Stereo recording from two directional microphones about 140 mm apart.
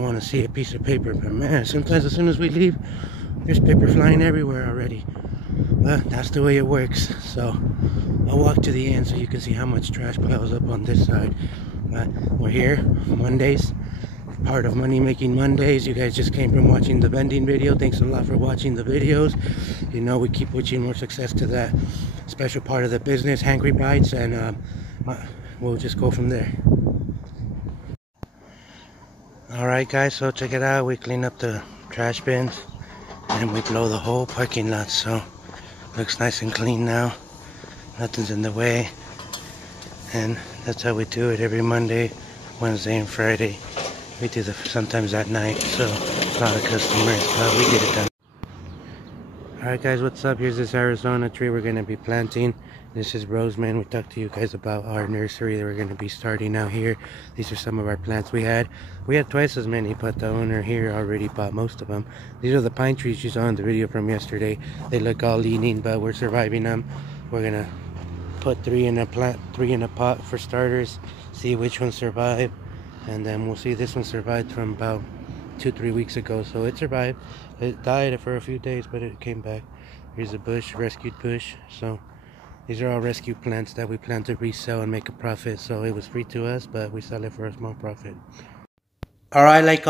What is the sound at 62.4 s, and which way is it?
Speech, 10° right (ahead or behind).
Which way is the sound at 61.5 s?
35° right (ahead or behind).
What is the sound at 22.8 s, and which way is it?
Speech, 40° right (ahead or behind).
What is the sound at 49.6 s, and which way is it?
Speech, 10° right (ahead or behind).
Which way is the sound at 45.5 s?
45° left (ahead or behind).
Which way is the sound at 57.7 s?
20° right (ahead or behind).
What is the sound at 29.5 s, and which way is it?
Speech, 5° right (ahead or behind).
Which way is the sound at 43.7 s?
45° left (ahead or behind).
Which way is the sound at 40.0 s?
Centre (ahead or behind).